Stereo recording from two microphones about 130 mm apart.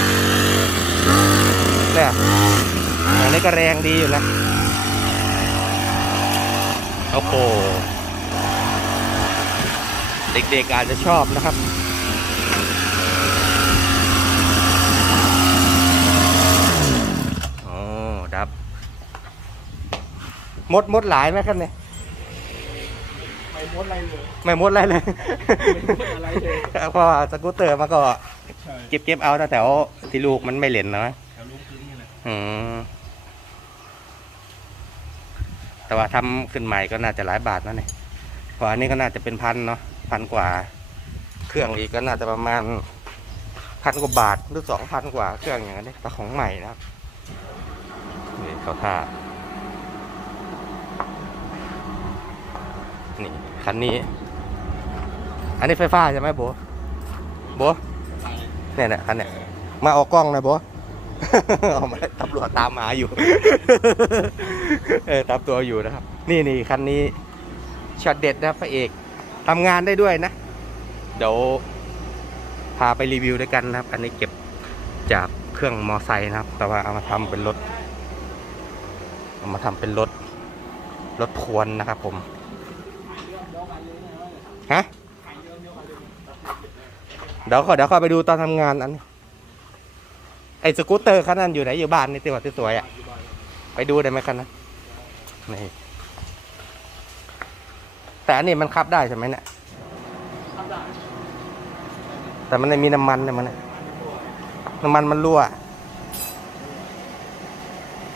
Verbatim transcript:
เนี่ยอันนี้ก็แรงดีอยู่แล้วโอ้โหเด็กๆอาจจะชอบนะครับอ๋อดับมดมดหลายไหมครับเนี่ยไม่มดอะไรเลยไม่มดอะไรเลยอะไรเลยเพราะสกูตเตอร์มาก็เก็บเก็บเอาแต่แถวที่ลูกมันไม่เหล่นนะอืมแต่ว่าทำขึ้นใหม่ก็น่าจะหลายบาทนะเนี่ยเพราะอันนี้ก็น่าจะเป็นพันเนาะพันกว่าเครื่องอีกก็น่าจะประมาณพันกว่าบาทหรือสองพันกว่าเครื่องอย่างนี้แต่ของใหม่นะครับนี่เขาท่านี่คันนี้อันนี้ไฟฟ้าใช่ไหมโบโบเนี่ยเนี่ยคันเนี้ยมาออกกล้องนะโบเอามาตำรวจตามหาอยู่เออตามตัวอยู่นะครับนี่นี่คันนี้ช็อตเด็ดนะพระเอกทำงานได้ด้วยนะเดี๋ยวพาไปรีวิวด้วยกันนะครับอันนี้เก็บจากเครื่องมอไซค์นะครับแต่ว่าเอามาทำเป็นรถเอามาทำเป็นรถรถพวนนะครับผมฮะเดี๋ยวขอเดี๋ยวขอไปดูตอนทำงานอันนี้ไอ้สกูตเตอร์คันนั้นอยู่ไหนอยู่บ้านนี่ตัวที่สวยอ่ะไปดูได้ไหมคันนั้นนี่แต่อันนี้มันขับได้ใช่ไหมเนี่ยขับได้แต่มันไม่มีน้ำมันเนี่ยมันน้ำมันมันรั่ว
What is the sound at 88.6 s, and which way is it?
Speech, 15° right (ahead or behind).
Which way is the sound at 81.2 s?
15° left (ahead or behind).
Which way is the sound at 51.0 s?
10° left (ahead or behind).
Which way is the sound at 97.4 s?
10° left (ahead or behind).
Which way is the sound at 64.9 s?
10° left (ahead or behind).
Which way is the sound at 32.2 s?
5° left (ahead or behind).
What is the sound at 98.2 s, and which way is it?
Speech, 10° left (ahead or behind).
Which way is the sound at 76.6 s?
15° left (ahead or behind).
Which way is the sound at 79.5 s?
5° right (ahead or behind).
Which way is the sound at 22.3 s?
90° left.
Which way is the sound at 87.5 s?
5° left (ahead or behind).